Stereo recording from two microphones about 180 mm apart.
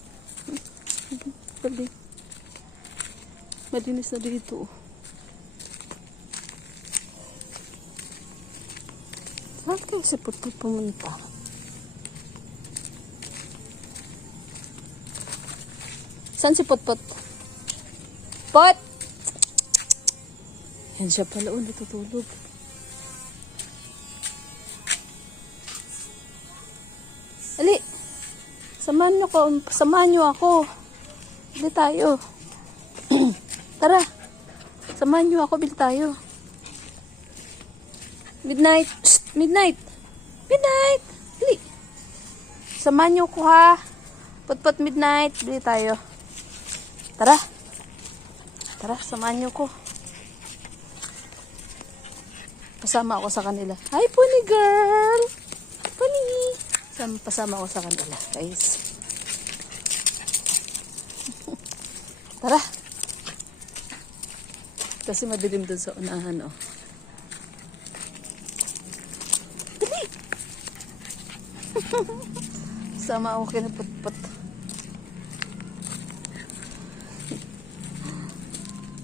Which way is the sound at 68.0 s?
40° left (ahead or behind).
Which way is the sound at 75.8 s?
70° left (ahead or behind).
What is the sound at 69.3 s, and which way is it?
Horse, 25° left (ahead or behind).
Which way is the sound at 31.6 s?
10° right (ahead or behind).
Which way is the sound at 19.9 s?
35° right (ahead or behind).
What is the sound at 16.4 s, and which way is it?
Speech, 30° right (ahead or behind).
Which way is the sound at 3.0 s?
80° left.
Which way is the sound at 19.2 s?
35° right (ahead or behind).